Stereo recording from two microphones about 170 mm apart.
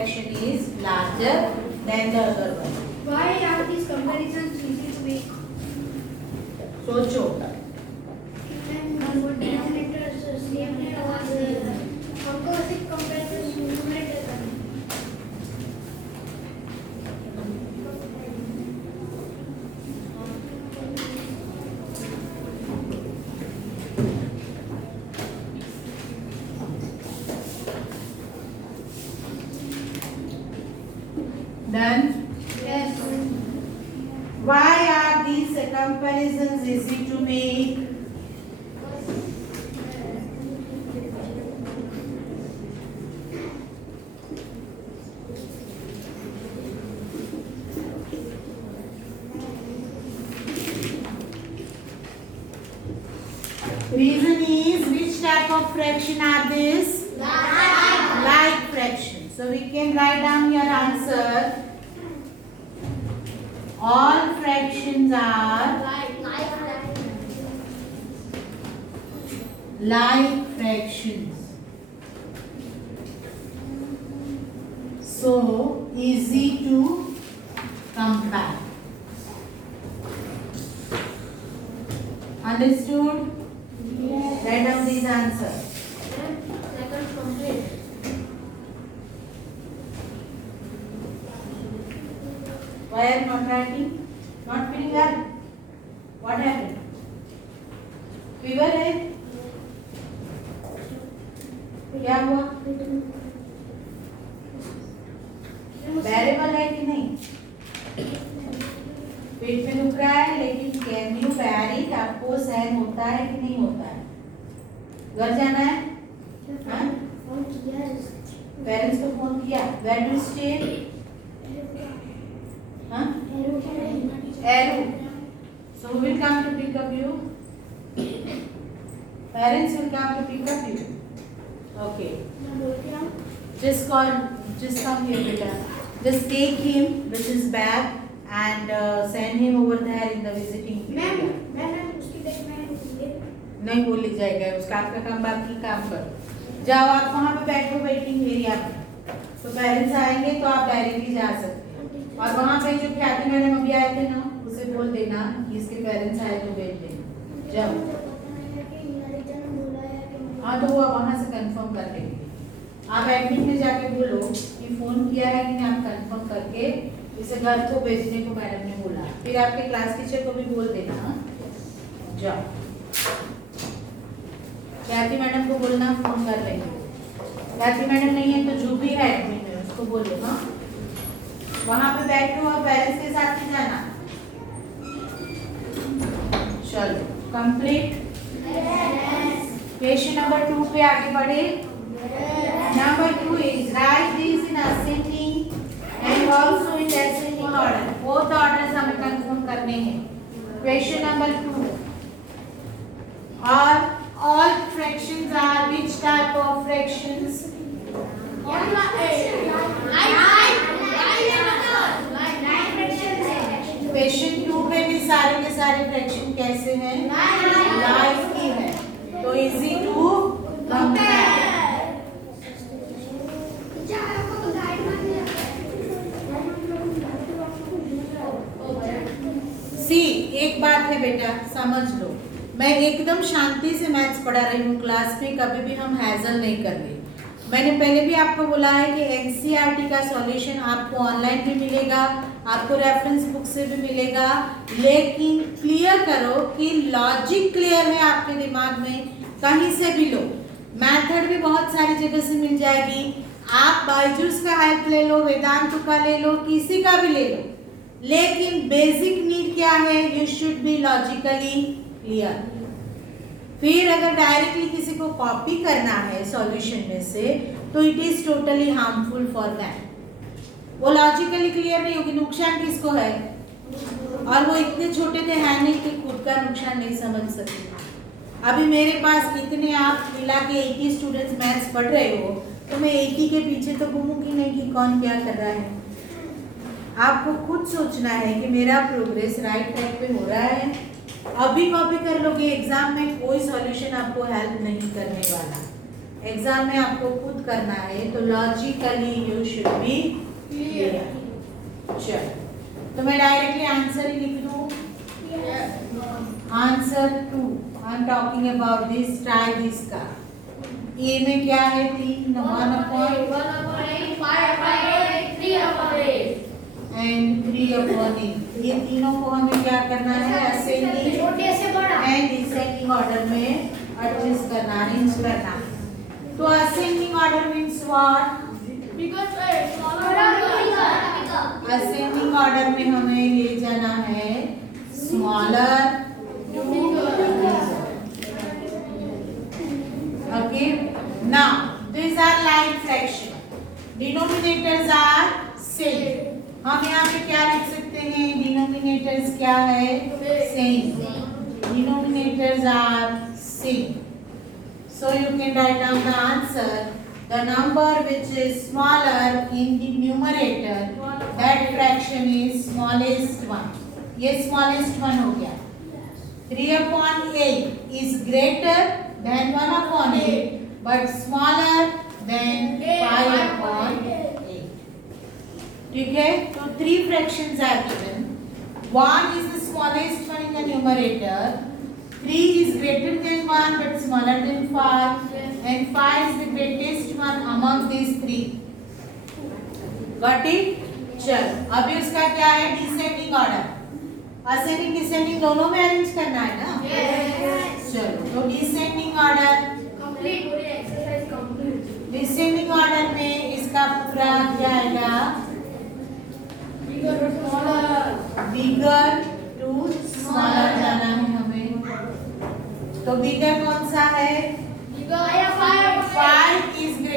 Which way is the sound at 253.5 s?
25° right (ahead or behind).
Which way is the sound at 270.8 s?
30° right (ahead or behind).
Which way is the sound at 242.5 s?
25° right (ahead or behind).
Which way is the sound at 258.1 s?
30° right (ahead or behind).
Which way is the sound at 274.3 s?
30° right (ahead or behind).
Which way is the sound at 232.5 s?
25° right (ahead or behind).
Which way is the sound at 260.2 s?
25° right (ahead or behind).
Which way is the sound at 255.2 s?
20° right (ahead or behind).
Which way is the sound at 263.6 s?
30° right (ahead or behind).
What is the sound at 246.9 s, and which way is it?
A woman's voice, 30° right (ahead or behind).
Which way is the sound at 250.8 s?
30° right (ahead or behind).